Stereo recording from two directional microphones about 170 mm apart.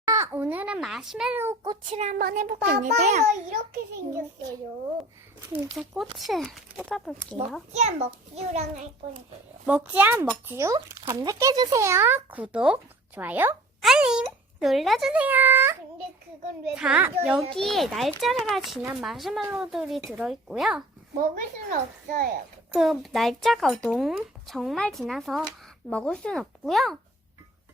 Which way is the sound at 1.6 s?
30° right (ahead or behind).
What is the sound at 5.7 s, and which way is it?
Speech, centre (ahead or behind).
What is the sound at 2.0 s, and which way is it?
A child's voice, 40° right (ahead or behind).